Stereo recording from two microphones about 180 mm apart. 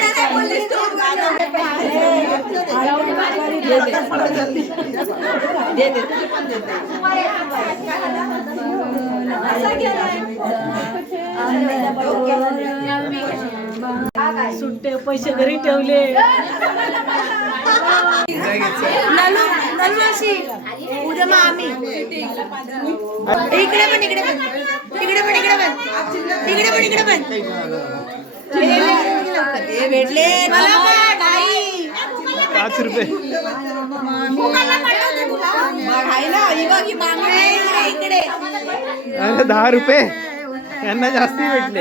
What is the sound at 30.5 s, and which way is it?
Child singing, 65° right (ahead or behind).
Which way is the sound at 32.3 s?
25° left (ahead or behind).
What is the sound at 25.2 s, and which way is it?
A child's voice, 65° right (ahead or behind).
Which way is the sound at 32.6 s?
5° left (ahead or behind).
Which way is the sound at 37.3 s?
70° right (ahead or behind).